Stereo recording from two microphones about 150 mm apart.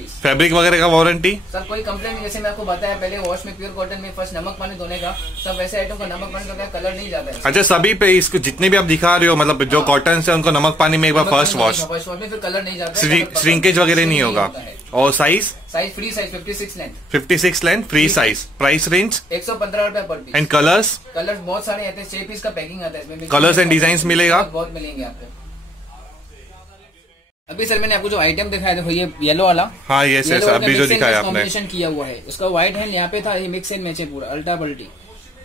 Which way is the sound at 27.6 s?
50° left (ahead or behind).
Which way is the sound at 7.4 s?
5° left (ahead or behind).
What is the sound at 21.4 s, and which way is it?
Speech, 20° left (ahead or behind).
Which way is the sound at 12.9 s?
5° left (ahead or behind).